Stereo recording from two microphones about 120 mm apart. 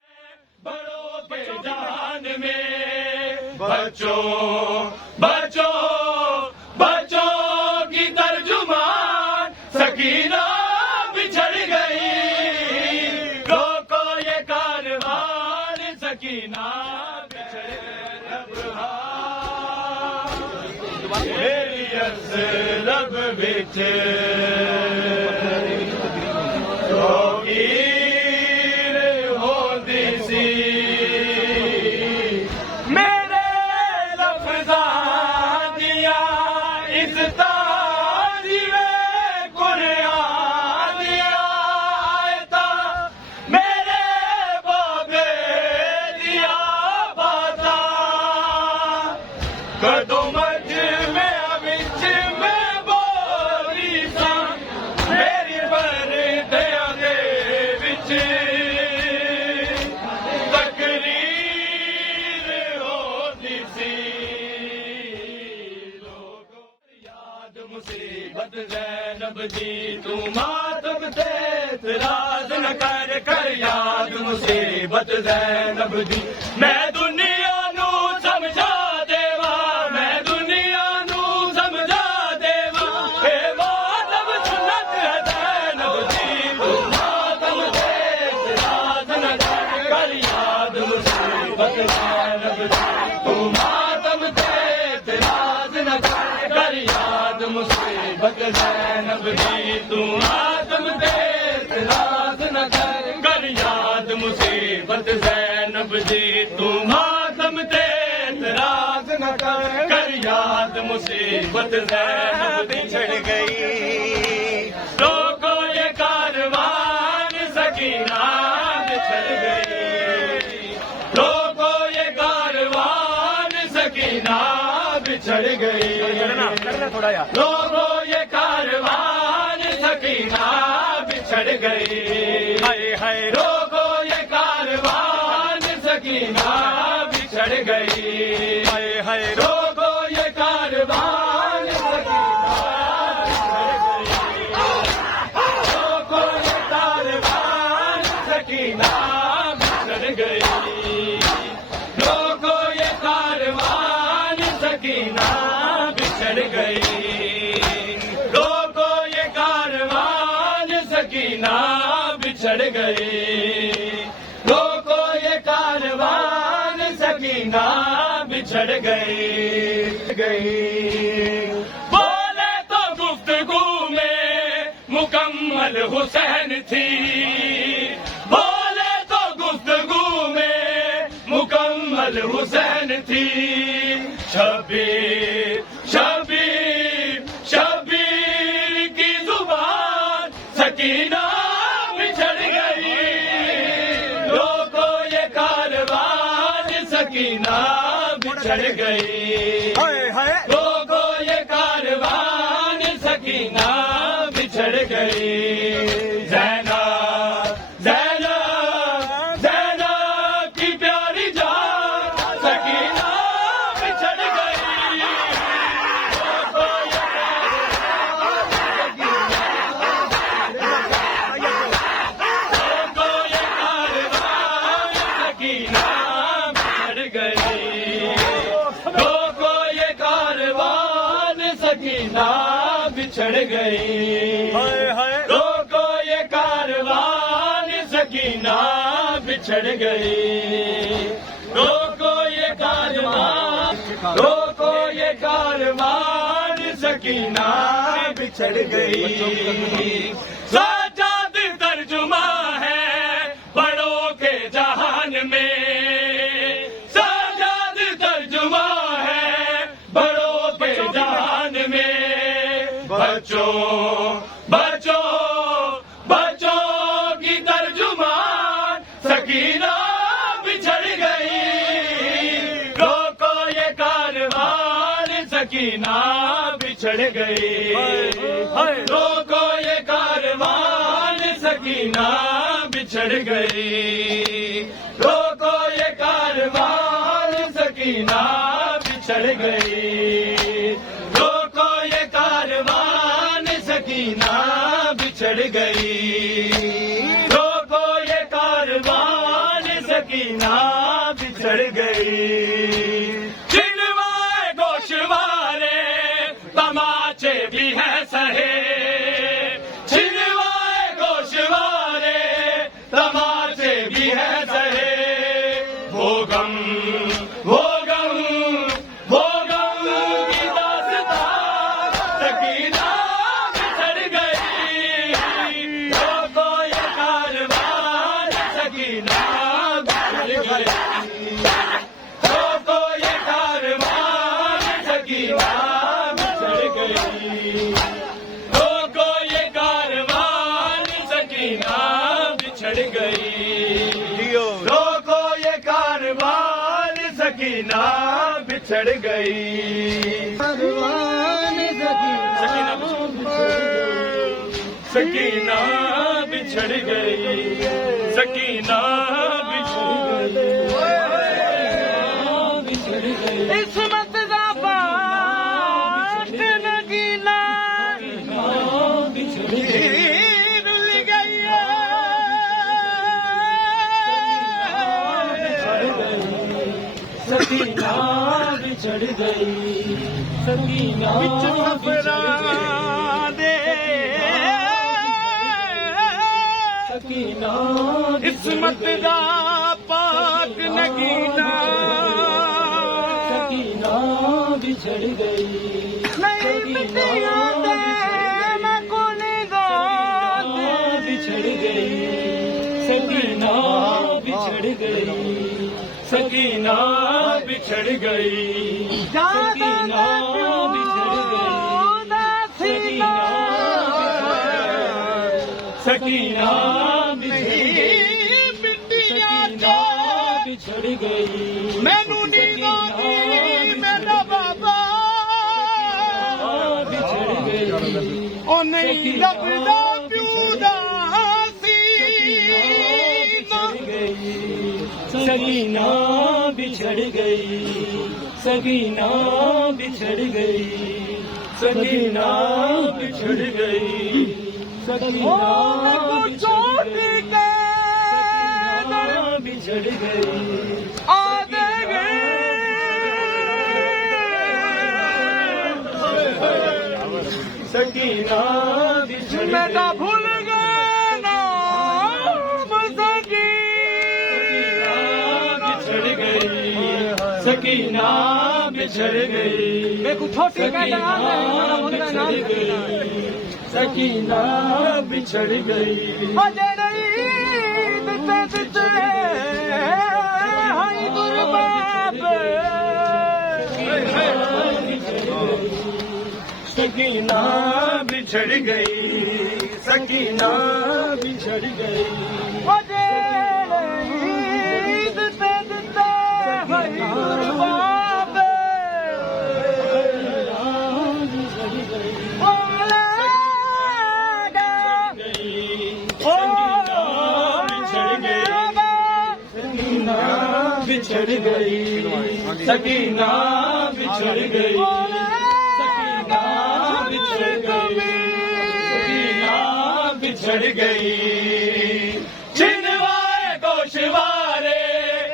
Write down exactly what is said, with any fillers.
बच्चों बच्चों बच्चों की तर्जुमान सकीना बिछड़ गई, रोको ये कारवान सकीना बिछड़ गई, लब बिच मुसीबत ज़ैनब जी तू मातम ते इतराज़ न कर कर याद मुसीबत ज़ैनब जी, मैं दुनिया नू समझा देवा, मैं दुनिया नू समझा देवा, ए मातम सुन्नत है ज़ैनब जी तू मातम ते इतराज़ न कर कर याद मुसीबत ज़ैनब जी, तू मातम ते इतराज़ न कर कर याद मुसीबत ज़ैनब जी, तू मातम ते इतराज़ न कर कर याद मुसीबत ज़ैनब जी, तू मातम ते इतराज़ न कर कर याद मुसीबत ज़ैनब बिछड़ गई, रोको ये कारवान सकीना बिछड़ गई, रोको ये कारवान सकीना बिछड़ गई, थोड़ा यार लोगो ये कारवान सकीना बिछड़ गई, हाय हाय लोगो ये कारवान सकीना बिछड़ गई, हाय हाय लोगो ये कारवान सकीना लोगो ये कारवान सकीना बिछड़ गई, लोगो ये कारवान सकीना बिछड़ गई, लोगो ये कारवान सकीना बिछड़ गई, लोगो ये कारवान सकीना बिछड़ गई गई, बोले तो गुफ्तगू में मुकम्मल हुसैन थी, बोले तो गुफ्तगू में मुकम्मल हुसैन थी, शबीर शबीर शबीर की जुबान सकीना बिछड़ गई, लोगो ये कारवान सकीना बिछड़ गई, लोगो ये कारवान सकीना बिछड़ गई, ज़ैनब ज़ैनब ज़ैनब की प्यारी जान सकीना बिछड़ गई, लोगो ये कारवान सकीना बिछड़ गई, लोगो ये कारवान सकीना बिछड़ गई, लोगो ये कारवान लोगो ये कारवान सकीना बिछड़ गई, साजाद तर्जुमा है बड़ों के जहान में, साजाद तर्जुमा है बड़ों के जहान में, बच्चों बच्चों बच्चों की तर्जुमान सकीना रोको ये कारवान, सकीना बिछड़ गई। रोको ये कारवान, सकीना बिछड़ गई। रोको ये कारवान, सकीना बिछड़ गई। रोको ये कारवान, सकीना बिछड़ गई। रोको ये कारवान, सकीना बिछड़ गई। जिनवाए गोशवारे तमाचे भी है सहे। जिनवाए गोशवारे तमाचे भी है सहे। वो गम वो गम वो गम की दास्तां, सकीना बिछड़ गई। रोको ये कारवान, सकीना बिछड़ गई। रोको ये कारवान, सकीना बिछड़ गई। रोको ये कारवान, सकीना बिछड़ गई। रोको ये कारवान, सकीना बिछड़ गई। कारवान, सकीना सकीना बिछड़ गई। सकीना बिछड़ गई। इस्मत दा बाट नगीना रुल गई। सकीना बिछड़ गई। सकीना बिछड़ दे। सकीना इस्मत दा पाक नगीना, सकीना बिछड़ गई। नहीं मिटिया दे मैं कोने गाते, बिछड़ गई। सकीना बिछड़ गई। सकीना बिछड़ गई। सकीना बिछड़ गई। सकीना बिछड़ गई। सकीना बिछड़ गई। मैनू नी मेरा बाबा बिछड़ गई। ओ नहीं लभदा प्यूदा सकीना बिछड़ गई। सकीना बिछड़ गई। सकीना बिछड़ गई। सकीना बिछड़ गई। बिछड़ गई। आदे गए सकीना बिछड़ गई। भूल गए नाम सकीना बिछड़ गई। सकीना बिछड़ गई। मैं कुछ छोटी सकीना बिछड़ गई। सकीना बिछड़ गई। सकीना बिछड़ गई। सकीना बिछड़ गई। बिछड़ गई। सकीना बिछड़ गई। सकीना बिछड़ गई। सकीना बिछड़ गई।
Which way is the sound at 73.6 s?
15° left (ahead or behind).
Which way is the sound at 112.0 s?
15° left (ahead or behind).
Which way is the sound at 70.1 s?
10° left (ahead or behind).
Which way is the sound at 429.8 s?
30° left (ahead or behind).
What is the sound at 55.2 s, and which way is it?
Chant, centre (ahead or behind).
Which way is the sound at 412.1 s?
5° right (ahead or behind).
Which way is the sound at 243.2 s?
Centre (ahead or behind).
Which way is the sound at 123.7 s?
Centre (ahead or behind).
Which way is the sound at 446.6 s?
35° right (ahead or behind).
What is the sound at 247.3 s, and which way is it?
Mantra, centre (ahead or behind).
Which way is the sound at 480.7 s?
5° right (ahead or behind).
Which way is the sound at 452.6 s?
10° right (ahead or behind).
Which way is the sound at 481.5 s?
Centre (ahead or behind).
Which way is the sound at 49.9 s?
10° right (ahead or behind).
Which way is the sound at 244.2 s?
5° left (ahead or behind).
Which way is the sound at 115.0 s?
10° right (ahead or behind).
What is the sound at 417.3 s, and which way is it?
Music, 35° left (ahead or behind).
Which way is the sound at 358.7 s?
5° left (ahead or behind).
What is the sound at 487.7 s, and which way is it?
Chant, 15° left (ahead or behind).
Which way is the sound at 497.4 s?
Centre (ahead or behind).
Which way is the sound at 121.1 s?
Centre (ahead or behind).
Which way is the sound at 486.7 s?
55° left (ahead or behind).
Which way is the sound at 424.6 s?
30° left (ahead or behind).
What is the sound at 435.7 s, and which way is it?
Mantra, 75° left (ahead or behind).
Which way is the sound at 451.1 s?
Centre (ahead or behind).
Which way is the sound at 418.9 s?
35° left (ahead or behind).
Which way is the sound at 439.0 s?
65° left (ahead or behind).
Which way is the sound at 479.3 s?
Centre (ahead or behind).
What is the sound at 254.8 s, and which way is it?
Chant, centre (ahead or behind).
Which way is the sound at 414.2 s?
5° right (ahead or behind).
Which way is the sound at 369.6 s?
30° left (ahead or behind).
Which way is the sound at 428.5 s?
25° left (ahead or behind).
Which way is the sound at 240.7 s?
Centre (ahead or behind).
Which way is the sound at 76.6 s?
5° left (ahead or behind).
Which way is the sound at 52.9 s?
Centre (ahead or behind).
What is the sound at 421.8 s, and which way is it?
Music, 25° left (ahead or behind).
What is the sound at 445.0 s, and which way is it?
A man's voice, 45° right (ahead or behind).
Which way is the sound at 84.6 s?
Centre (ahead or behind).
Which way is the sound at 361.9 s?
55° left (ahead or behind).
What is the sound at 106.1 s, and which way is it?
Chant, 15° right (ahead or behind).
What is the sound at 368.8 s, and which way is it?
Music, 60° left (ahead or behind).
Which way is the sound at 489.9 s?
25° left (ahead or behind).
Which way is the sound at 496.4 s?
25° right (ahead or behind).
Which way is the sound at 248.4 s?
25° left (ahead or behind).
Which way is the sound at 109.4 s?
Centre (ahead or behind).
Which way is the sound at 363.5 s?
Centre (ahead or behind).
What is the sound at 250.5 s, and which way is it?
Male singing, centre (ahead or behind).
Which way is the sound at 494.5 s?
5° left (ahead or behind).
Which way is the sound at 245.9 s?
Centre (ahead or behind).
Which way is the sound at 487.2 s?
30° left (ahead or behind).